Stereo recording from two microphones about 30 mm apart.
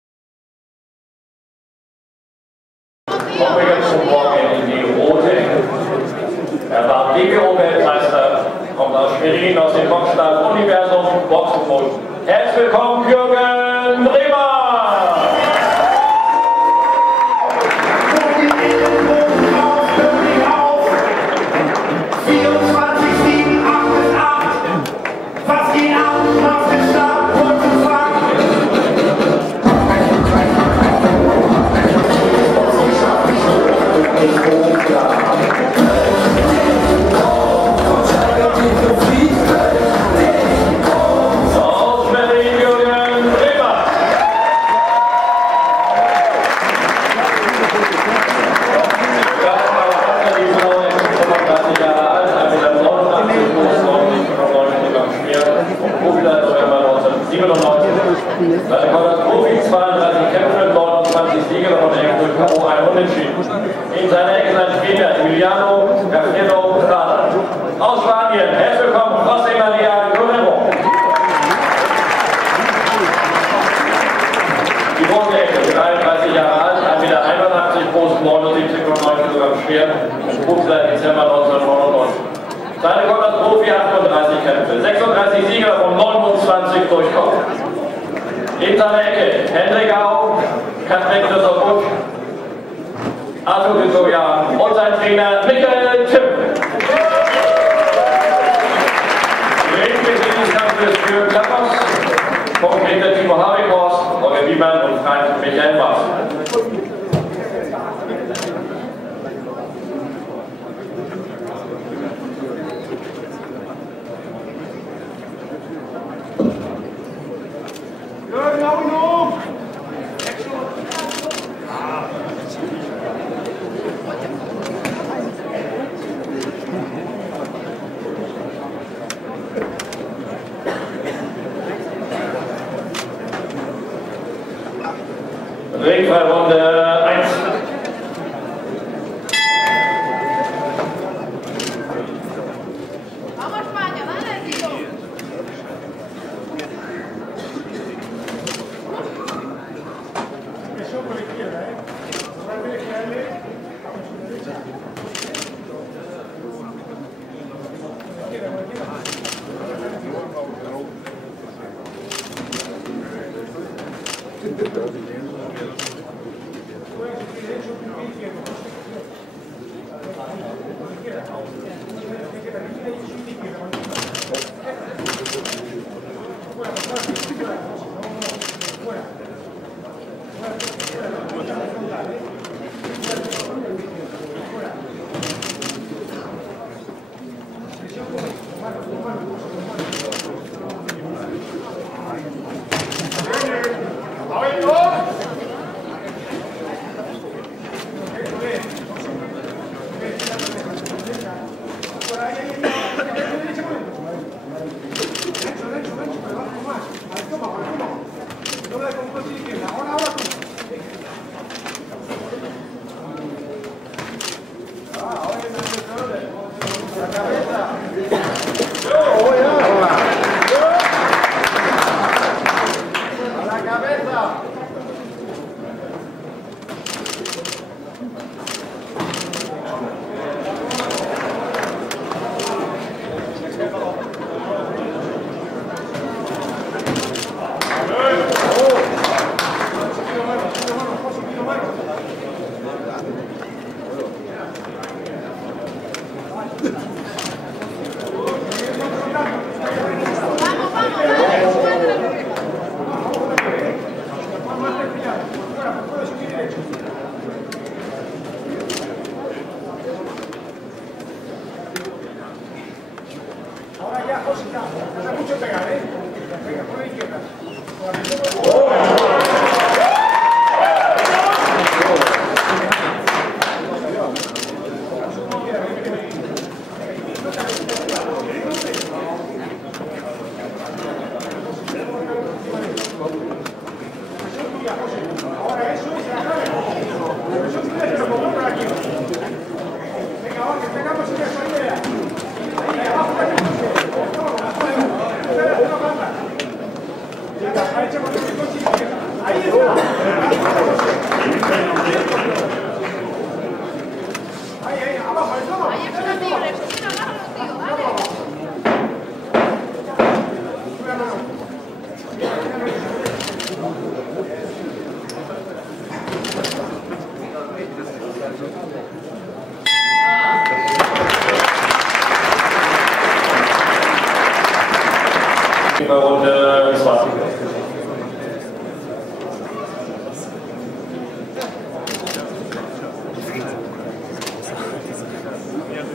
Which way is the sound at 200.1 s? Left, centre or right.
Centre.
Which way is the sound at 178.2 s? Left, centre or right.
Left.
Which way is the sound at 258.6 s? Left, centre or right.
Left.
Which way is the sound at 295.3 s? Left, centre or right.
Centre.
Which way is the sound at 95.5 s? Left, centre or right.
Centre.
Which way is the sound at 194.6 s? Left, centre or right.
Centre.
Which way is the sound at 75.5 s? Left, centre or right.
Centre.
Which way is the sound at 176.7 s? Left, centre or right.
Centre.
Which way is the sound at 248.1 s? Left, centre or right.
Centre.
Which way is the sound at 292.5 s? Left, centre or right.
Centre.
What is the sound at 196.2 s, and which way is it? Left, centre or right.
Chatter, centre.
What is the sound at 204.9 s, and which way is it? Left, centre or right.
Sewing machine, left.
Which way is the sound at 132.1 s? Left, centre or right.
Centre.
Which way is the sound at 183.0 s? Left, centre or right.
Left.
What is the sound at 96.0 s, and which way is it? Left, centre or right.
Music, centre.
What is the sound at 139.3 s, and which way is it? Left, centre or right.
Bell, centre.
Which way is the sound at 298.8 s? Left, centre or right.
Centre.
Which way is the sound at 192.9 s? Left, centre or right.
Centre.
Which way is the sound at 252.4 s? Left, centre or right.
Centre.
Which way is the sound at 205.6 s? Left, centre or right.
Centre.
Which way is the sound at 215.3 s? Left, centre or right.
Right.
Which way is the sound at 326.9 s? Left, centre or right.
Centre.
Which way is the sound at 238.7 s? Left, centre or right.
Centre.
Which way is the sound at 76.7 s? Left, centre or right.
Centre.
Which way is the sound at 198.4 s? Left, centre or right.
Centre.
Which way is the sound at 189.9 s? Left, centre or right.
Left.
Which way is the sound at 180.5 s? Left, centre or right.
Centre.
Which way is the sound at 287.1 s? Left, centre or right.
Centre.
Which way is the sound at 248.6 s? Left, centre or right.
Centre.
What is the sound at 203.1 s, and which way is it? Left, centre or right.
Chatter, centre.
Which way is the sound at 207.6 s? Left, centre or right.
Right.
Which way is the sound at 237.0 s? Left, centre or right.
Left.